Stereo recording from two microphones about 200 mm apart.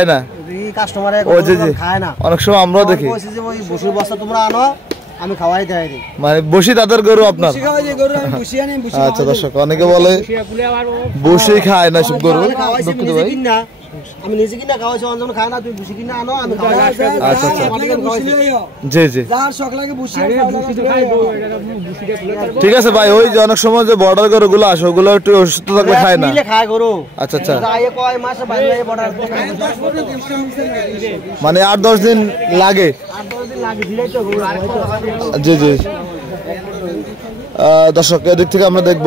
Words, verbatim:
না কাস্টমারে খায় না অনেক সময় আমরাও দেখি ওই বসির বস্তা তোমরা আনো আমি খাওয়াই দেই দিই মানে বসি তাদের গরু আপনার বসি খাওয়াই যে গরু আমি বসি আনি বসি আচ্ছা দর্শক অনেকে বলে বসি খায় না সব গরু আমি নিজে কিনা খাওয়াইছি অঞ্জন খায় না তুই বসি কিনা আনো আমি খাওয়াই আচ্ছা আচ্ছা জি জি যার শখ লাগে বসি বসি তো খাই বসিটা খুলে করব ঠিক আছে ভাই ওই যে অনেক সময় যে বর্ডার গরুগুলো আসে ওগুলো একটু অসুস্থ থাকলে খায় না মিলে খায় গরু আচ্ছা আচ্ছা আয়ে কয় মাসে বাইরে বর্ডার মানে আট দশ দিন লাগে আট দশ দিন লাগে দিলেই তো গরু জি জি দর্শক এদিক থেকে আমরা দেখব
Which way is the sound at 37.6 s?
25° right (ahead or behind).